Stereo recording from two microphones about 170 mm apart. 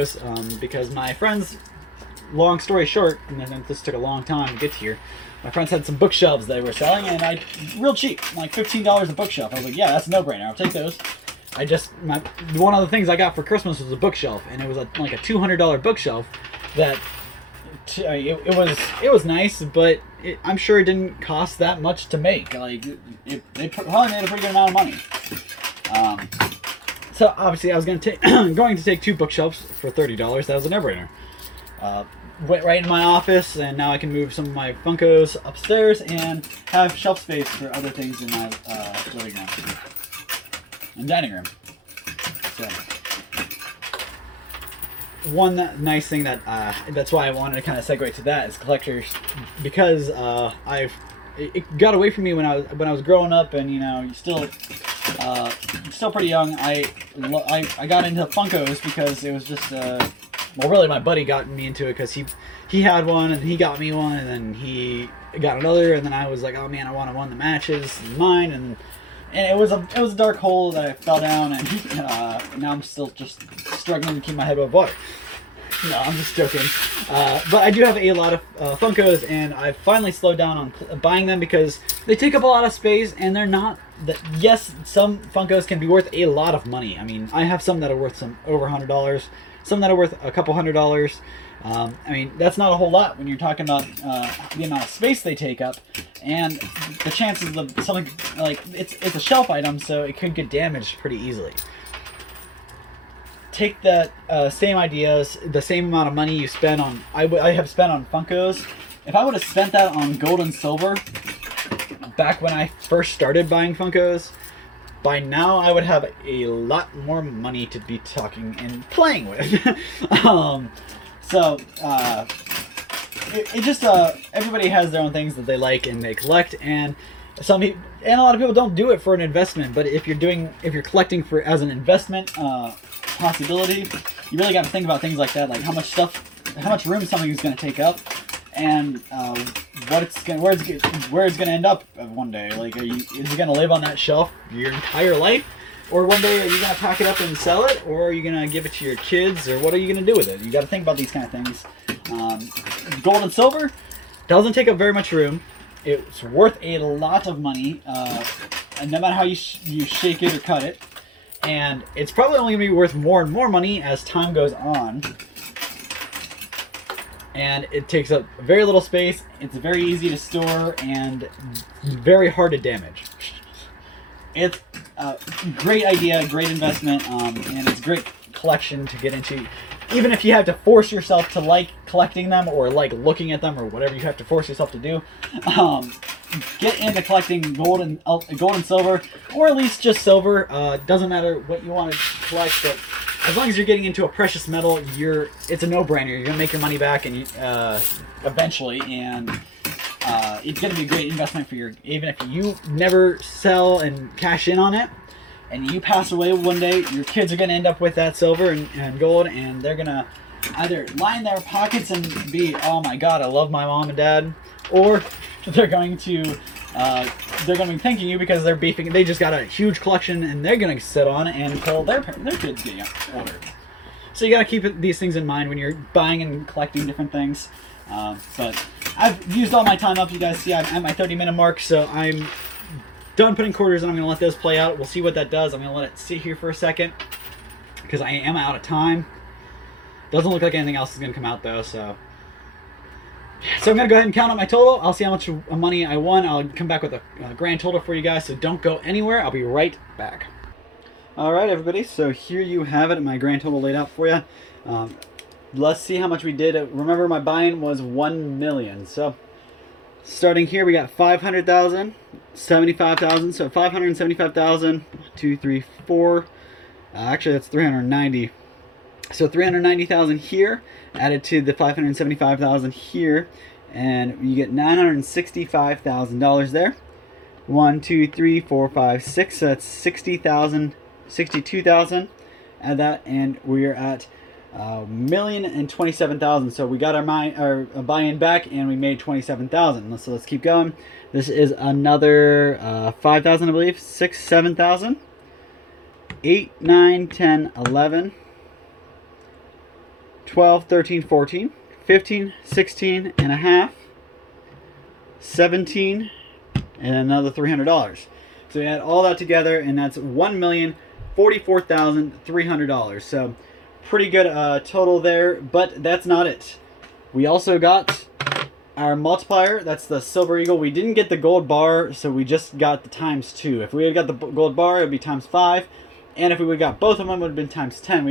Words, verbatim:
Um, because my friends, long story short, and this took a long time to get here, my friends had some bookshelves they were selling, and I, real cheap, like fifteen dollars a bookshelf. I was like, yeah, that's a no-brainer, I'll take those. I just, my, one of the things I got for Christmas was a bookshelf, and it was a, like a two hundred dollar bookshelf that, t it, it was it was nice, but it, I'm sure it didn't cost that much to make. Like, it, they probably made a pretty good amount of money. Um, So obviously I was going to take going to take two bookshelves for thirty dollars. That was a no-brainer. Uh, went right in my office, and now I can move some of my Funkos upstairs and have shelf space for other things in my uh, living room and dining room. So one nice thing that uh, that's why I wanted to kind of segue to that is collectors, because uh, I've it, it got away from me when I was when I was growing up, and you know you still. Uh, still pretty young. I, I, I got into Funkos because it was just, uh, well, really my buddy got me into it because he, he had one, and he got me one, and then he got another, and then I was like, oh man, I wanted one that matches mine, and and it was a it was a dark hole that I fell down, and uh, now I'm still just struggling to keep my head above water. No, I'm just joking. Uh, but I do have a lot of uh, Funkos, and I've finally slowed down on buying them because they take up a lot of space, and they're not... The, yes, some Funkos can be worth a lot of money. I mean, I have some that are worth some over one hundred dollars, some that are worth a couple hundred dollars. Um, I mean, that's not a whole lot when you're talking about uh, the amount of space they take up, and the chances of something... Like, it's, it's a shelf item, so it could get damaged pretty easily. Take that uh, same ideas, the same amount of money you spend on, I, w I have spent on Funkos. If I would have spent that on gold and silver back when I first started buying Funkos, by now I would have a lot more money to be talking and playing with. um, so, uh, it, it just, uh, everybody has their own things that they like and they collect, and some people, and a lot of people don't do it for an investment, but if you're doing, if you're collecting for as an investment, uh, possibility, you really got to think about things like that, like how much stuff, how much room something is going to take up, and uh, what it's going, where it's where it's going to end up one day. Like, are you, is it going to live on that shelf your entire life, or one day are you going to pack it up and sell it, or are you going to give it to your kids, or what are you going to do with it? You got to think about these kind of things. Um, gold and silver doesn't take up very much room. It's worth a lot of money, uh, and no matter how you sh you shake it or cut it. And it's probably only going to be worth more and more money as time goes on. And it takes up very little space, it's very easy to store, and very hard to damage. It's a great idea, great investment, um, and it's a great collection to get into. Even if you have to force yourself to like collecting them or like looking at them or whatever you have to force yourself to do, um, get into collecting gold and, uh, gold and silver, or at least just silver. Uh, doesn't matter what you want to collect, but as long as you're getting into a precious metal, you're it's a no-brainer. You're going to make your money back and you, uh, eventually, and uh, it's going to be a great investment for your, even if you never sell and cash in on it, and you pass away one day, your kids are going to end up with that silver and, and gold, and they're going to either line their pockets and be, oh my God, I love my mom and dad, or they're going to uh, they're going to be thanking you because they're beefing. They just got a huge collection, and they're going to sit on it until their their kids get older. So you got to keep these things in mind when you're buying and collecting different things. Uh, but I've used all my time up. You guys see I'm at my thirty minute mark, so I'm done putting quarters, and I'm going to let those play out. We'll see what that does. I'm going to let it sit here for a second because I am out of time. Doesn't look like anything else is going to come out, though. So so I'm going to go ahead and count out my total. I'll see how much money I won. I'll come back with a, a grand total for you guys, so don't go anywhere. I'll be right back. All right, everybody. So here you have it, my grand total laid out for you. Um, let's see how much we did. Remember, my buy-in was one million dollars. So starting here, we got five hundred thousand, seventy-five thousand, so five hundred seventy-five thousand, two, three, four, uh, actually that's three hundred ninety. So three hundred ninety thousand here, added to the five hundred seventy-five thousand here, and you get nine hundred sixty-five thousand dollars there. One, two, three, four, five, six, so that's sixty thousand, sixty-two thousand, add that, and we're at a million and twenty-seven thousand. So we got our, my, our buy-in back, and we made twenty-seven thousand. So let's keep going. This is another uh, five thousand, I believe, six, seven thousand, eight, nine, ten, eleven, twelve, thirteen, fourteen, fifteen, sixteen and a half, seventeen, and another three hundred dollars. So we add all that together, and that's one million forty-four thousand three hundred dollars. So pretty good uh, total there, but that's not it. We also got our multiplier. That's the Silver Eagle. We didn't get the gold bar, so we just got the times two. If we had got the gold bar, it would be times five, and if we would have got both of them, it would have been times ten.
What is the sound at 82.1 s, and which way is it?
Speech, 85° left.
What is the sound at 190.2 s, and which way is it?
Speech, 90° left.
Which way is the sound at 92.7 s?
35° left (ahead or behind).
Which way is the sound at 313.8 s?
45° left (ahead or behind).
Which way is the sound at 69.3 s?
40° left (ahead or behind).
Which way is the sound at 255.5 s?
40° left (ahead or behind).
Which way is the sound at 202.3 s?
90° left.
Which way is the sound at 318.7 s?
50° left (ahead or behind).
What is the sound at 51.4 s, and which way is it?
Speech, 90° left.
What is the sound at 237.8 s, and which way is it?
Speech, 90° left.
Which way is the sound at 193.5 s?
90° left.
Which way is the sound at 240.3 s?
90° left.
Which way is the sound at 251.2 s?
35° left (ahead or behind).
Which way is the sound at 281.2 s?
65° left (ahead or behind).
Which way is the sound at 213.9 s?
90° left.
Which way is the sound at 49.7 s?
90° left.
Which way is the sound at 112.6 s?
85° left.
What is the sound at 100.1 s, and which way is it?
Speech, 80° left.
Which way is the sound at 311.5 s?
60° left (ahead or behind).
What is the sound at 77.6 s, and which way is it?
Speech, 90° left.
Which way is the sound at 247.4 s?
90° left.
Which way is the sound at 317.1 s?
65° left (ahead or behind).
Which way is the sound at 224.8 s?
90° left.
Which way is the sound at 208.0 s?
90° left.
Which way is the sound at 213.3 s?
75° left (ahead or behind).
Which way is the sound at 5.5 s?
85° left.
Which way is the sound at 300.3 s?
80° left.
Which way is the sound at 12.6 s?
80° left.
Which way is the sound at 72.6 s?
40° left (ahead or behind).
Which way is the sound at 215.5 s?
40° left (ahead or behind).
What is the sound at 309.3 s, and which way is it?
Speech, 80° left.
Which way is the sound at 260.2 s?
80° left.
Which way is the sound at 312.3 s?
90° left.